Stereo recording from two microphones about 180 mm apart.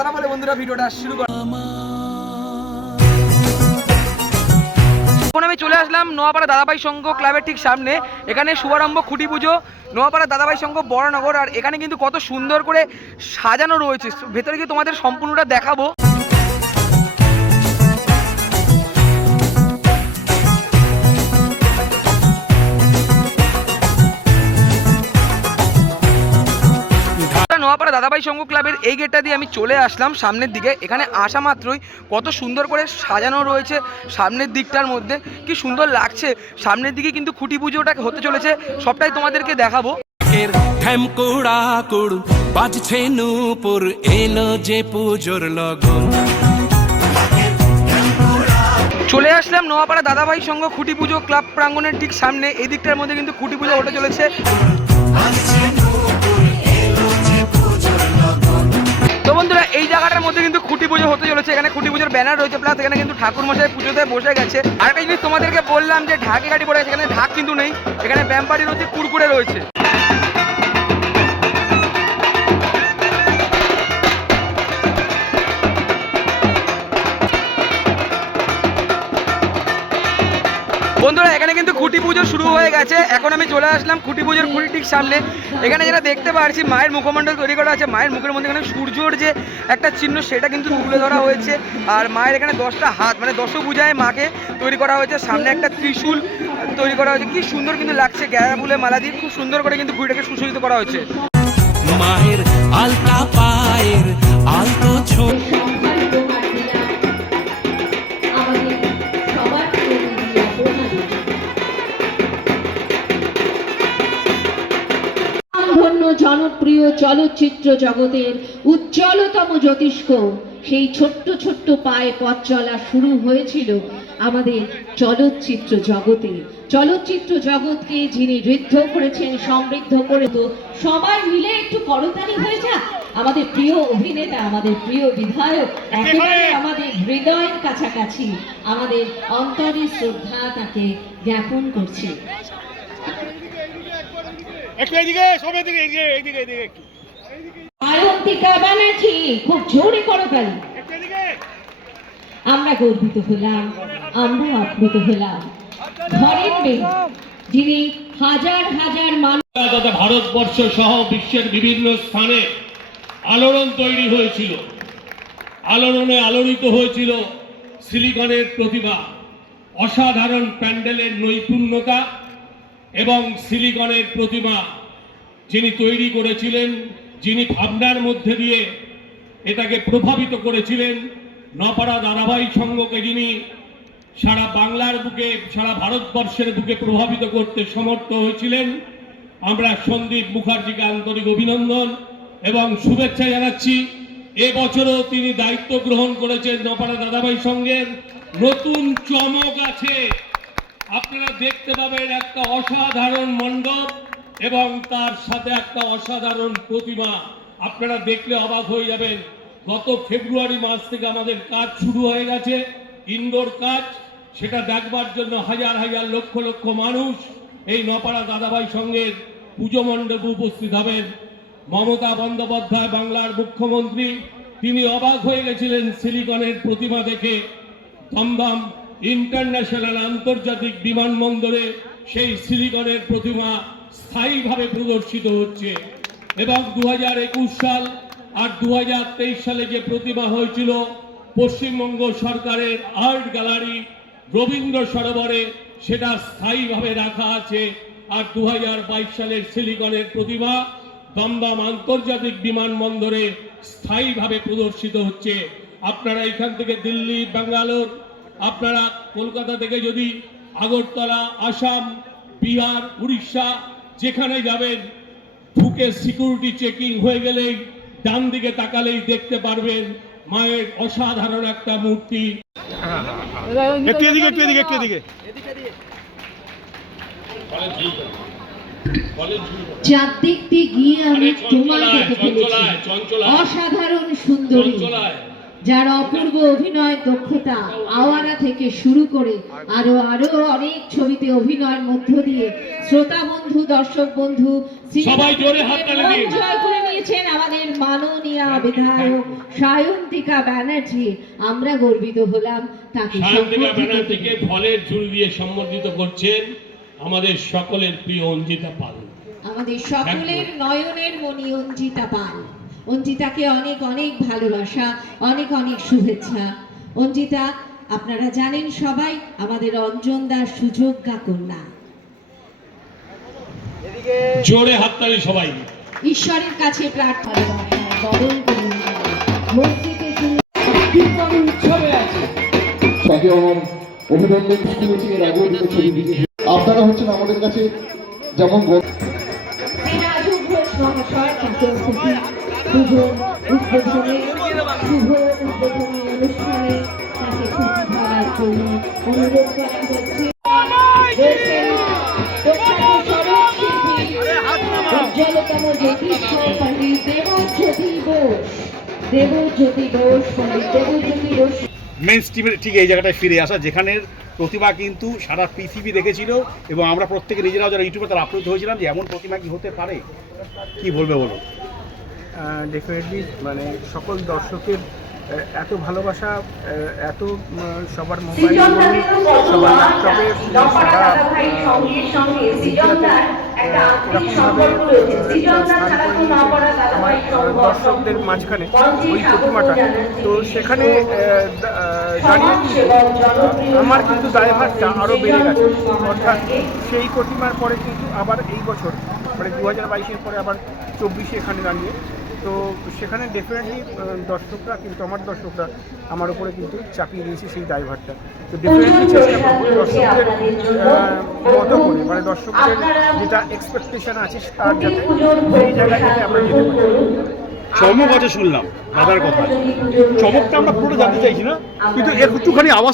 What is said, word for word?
তারা বলে বন্ধুরা ভিডিওটা শুরু কর। এখন আমি চলে আসলাম নোয়াপাড়া দাদাভাই সংঘ ক্লাবের ঠিক সামনে। এখানে শুভারম্ভ খুঁটি পুজো, নোয়াপাড়া দাদাভাই সংঘ বড়নগর। আর এখানে কিন্তু কত সুন্দর করে সাজানো রয়েছে, ভেতরে গিয়ে তোমাদের সম্পূর্ণটা দেখাবো। নোয়াপাড়া দাদাভাই সংঘ ক্লাবের এই গেটটা দিয়ে আমি চলে আসলাম সামনের দিকে। এখানে আসা মাত্রই কত সুন্দর করে সাজানো রয়েছে সামনের দিকটার মধ্যে, কি সুন্দর লাগছে। সামনের দিকে কিন্তু খুঁটি পুজোটা হতে চলেছে, সবটাই তোমাদেরকে দেখাবো। বাজছে নূপুর এলো যে পুজোর লগন। চলে আসলাম নোয়াপাড়া দাদাভাই সংঘ খুঁটি পুজো ক্লাব প্রাঙ্গণের ঠিক সামনে। এই দিকটার মধ্যে কিন্তু খুঁটি পুজো হতে চলেছে। তো বন্ধুরা এই জায়গাটার মধ্যে কিন্তু খুঁটি পুজো হতে চলেছে। এখানে খুঁটি পুজোর ব্যানার রয়েছে, প্লাস এখানে কিন্তু ঠাকুর মশাই পুজোতে বসে গেছে। আর একটা জিনিস তোমাদেরকে বললাম যে ঢাকি গাড়ি পড়ে গেছে, এখানে ঢাক কিন্তু নেই। এখানে ব্যাম্পারি রয়েছে, কুরকুরে রয়েছে। বন্ধুরা এখানে কিন্তু খুঁটি পুজো শুরু হয়ে গেছে। এখন আমি চলে আসলাম খুঁটি পুজোর খুঁটি ঠিক সামনে। এখানে যেটা দেখতে পাচ্ছি মায়ের মুখমণ্ডল তৈরি করা আছে। মায়ের মুখের মধ্যে এখানে সূর্যর যে একটা চিহ্ন সেটা কিন্তু তুলে ধরা হয়েছে। আর মায়ের এখানে দশটা হাত মানে দশভুজায় মাকে তৈরি করা হয়েছে। সামনে একটা ত্রিশূল তৈরি করা হয়েছে, কি সুন্দর কিন্তু লাগছে। গ্যাড়া ফুলে মালা দিয়ে খুব সুন্দর করে কিন্তু খুঁটিটাকে সুসজ্জিত করা হয়েছে। মায়ের আলতা পায়ের আলতো ছোট জনপ্রিয় চলচ্চিত্র জগতের উজ্জ্বলতম জ্যোতিষ্ক, সেই ছোট্ট ছোট্ট পায়ে পথ চলা শুরু হয়েছিল আমাদের চলচ্চিত্র জগতে। চলচ্চিত্র জগৎকে যিনি ঋদ্ধ করেছেন, সমৃদ্ধ করে, তো সবাই মিলে একটু করতালি হয়ে যাক। আমাদের প্রিয় অভিনেতা, আমাদের প্রিয় বিধায়ক, একেবারে আমাদের হৃদয়ের কাছাকাছি, আমাদের অন্তরে শ্রদ্ধা তাকে জ্ঞাপন করছে। আয়ন্তিকা ব্যানার্জি, খুব জোরে করতালি। আমরা গর্বিত হলাম, আমরা আপ্লুত হলাম। ধরেন যিনি হাজার হাজার মানুষ, ভারতবর্ষ সহ বিশ্বের বিভিন্ন স্থানে আলোড়ন তৈরি হয়েছিল। আলোড়নে আলোড়িত হয়েছিল সিলিকনের প্রতিভা, অসাধারণ প্যান্ডেলের নৈপুণ্যতা এবং সিলিকনের প্রতিমা যিনি তৈরি করেছিলেন, যিনি ভাবনার মধ্যে দিয়ে এটাকে প্রভাবিত করেছিলেন, নোয়াপাড়া দাদাভাই সংঘকে যিনি সারা বাংলার বুকে, সারা ভারতবর্ষের বুকে প্রভাবিত করতে সমর্থ হয়েছিলেন, আমরা সন্দীপ মুখার্জিকে আন্তরিক অভিনন্দন এবং শুভেচ্ছা জানাচ্ছি। এবছরও তিনি দায়িত্ব গ্রহণ করেছেন নোয়াপাড়া দাদাভাই সংঘের। নতুন চমক আছে, আপনারা দেখতে পাবেন একটা অসাধারণ মণ্ডপ এবং তার সাথে একটা অসাধারণ প্রতিমা। আপনারা দেখলে অবাক হয়ে যাবেন। গত ফেব্রুয়ারি মাস থেকে আমাদের কাজ শুরু হয়ে গেছে, ইনডোর কাজ। সেটা দেখবার জন্য হাজার হাজার লক্ষ লক্ষ মানুষ এই নোয়াপাড়া দাদাভাই সংঘের পুজো মণ্ডপে উপস্থিত হবেন। মমতা বন্দ্যোপাধ্যায় বাংলার মুখ্যমন্ত্রী, তিনি অবাক হয়ে গেছিলেন সিলিকনের প্রতিমা দেখে। দমদম ইন্টারন্যাশনাল আন্তর্জাতিক বিমানবন্দরে সেই শ্রীগণের প্রতিমা স্থায়ীভাবে প্রদর্শিত হচ্ছে এবং দু হাজার একুশ সাল আর দু হাজার তেইশ সালে যে প্রতিমা হয়েছিল পশ্চিমবঙ্গ সরকারের আর্ট গ্যালারি রবীন্দ্র সরোবরে সেটা স্থায়ীভাবে রাখা আছে। আর দু হাজার বাইশ সালের সিলিকনের প্রতিমা দমদম আন্তর্জাতিক বিমানবন্দরে স্থায়ীভাবে প্রদর্শিত হচ্ছে। আপনারা এখান থেকে দিল্লি, ব্যাঙ্গালোর, আপনারা কলকাতা থেকে যদি আগরতলা, আসাম, বিহার, উড়িষ্যা যেখানে যাবেন, ঢুকে সিকিউরিটি চেকিং হয়ে গেলেই ডান দিকে তাকালেই দেখতে পারবেন মায়ের অসাধারণ একটা মূর্তি। একটু এদিকে একটু এদিকে একটু এদিকে চার দেখতে গিয়ে আমি তোমায় দেখে ফেলেছি অসাধারণ সুন্দরী, যার অপূর্ব অভিনয় দক্ষতা আওয়ারা থেকে শুরু করে আরো আরো অনেক ছবিতে অভিনয়ের মধ্য দিয়ে শ্রোতা বন্ধু, দর্শক বন্ধু সবাই জোরে হাততালি দিন জয় করে নিয়েছেন আমাদের মাননীয় বিধায়ক সায়ন্তিকা ব্যানার্জি। আমরা গর্বিত হলাম তাকে। সায়ন্তিকা ব্যানার্জিকে ফলের ঝুল দিয়ে সম্মানিত করছেন আমাদের সকলের প্রিয় অঞ্জিতা পাল, আমাদের সকলের নয়নের মণি অঞ্জিতা পাল। অঞ্জিতাকে অনেক অনেক ভালোবাসা, অনেক অনেক শুভেচ্ছা। অঞ্জিতা আপনারা জানেন সবাই আমাদের অঞ্জন দাস সুযোগ্যা কন্যা। জোরে হাততালি সবাই। ঈশ্বরের কাছে প্রার্থনা বরণ করুন। মসজিদে উৎসবে আছে তাকে আমার অভিনন্দন স্কুলে রাগবন্ধ ছবি দিয়েছে। আপনারা হচ্ছেন আমাদের কাছে যেমন রাজু ঘোষ মহাশয় শুভ উদ্বোধনে শুভ উদ্বোধনী অনুষ্ঠানে তাকে খুশি করার জন্য অনুরোধ করা হচ্ছে। উজ্জ্বলতম জ্যোতিষ্ক পণ্ডিত দেবজ্যোতি ঘোষ দেবজ্যোতি ঘোষ পণ্ডিত দেবজ্যোতি ঘোষ মেন স্ট্রিমের ঠিক এই জায়গাটায় ফিরে আসা, যেখানের প্রতিভা কিন্তু সারা পৃথিবী দেখেছিল এবং আমরা প্রত্যেকে নিজেরাও যারা ইউটিউবে তারা আপ্লুত হয়েছিলাম যে এমন প্রতিভা কি হতে পারে। কি বলবে বলো? ডেফিনেটলি মানে সকল দর্শকের এত ভালোবাসা, এত সবার মোবাইল সবার ল্যাপটপে সারা আমার দর্শকদের মাঝখানে ওই প্রতিমাটা, তো সেখানে দাঁড়িয়ে আমার কিন্তু দায়ভারটা আরও বেড়ে গেছে। অর্থাৎ সেই প্রতিমার পরে কিন্তু আবার এই বছর মানে দু হাজার বাইশের পরে আবার চব্বিশে এখানে দাঁড়িয়ে, তো সেখানে ডেফিনেটলি দর্শকরা কিন্তু আমার দর্শকরা আমার উপরে কিন্তু চাপিয়ে দিয়েছে সেই দায়ভারটা। তো ডেফিনেটলি চেষ্টা করবো দর্শকদের মতো করে, মানে দর্শকদের যেটা এক্সপেকটেশন আছে তার যাতে সেই জায়গায় যাতে আমরা যেতে পারি। চমক আছে শুনলাম দাদার কথা, চমকটা আমরা পুরোটা জানতে চাইছি না, কিন্তু একটুখানি আওয়াজ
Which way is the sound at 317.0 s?
65° left (ahead or behind).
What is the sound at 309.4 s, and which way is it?
A woman's voice, 65° left (ahead or behind).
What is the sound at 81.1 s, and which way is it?
A man's voice, 5° left (ahead or behind).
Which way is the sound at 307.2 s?
55° left (ahead or behind).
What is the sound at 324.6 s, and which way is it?
A man's voice, 50° left (ahead or behind).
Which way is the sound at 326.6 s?
45° left (ahead or behind).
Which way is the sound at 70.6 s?
Centre (ahead or behind).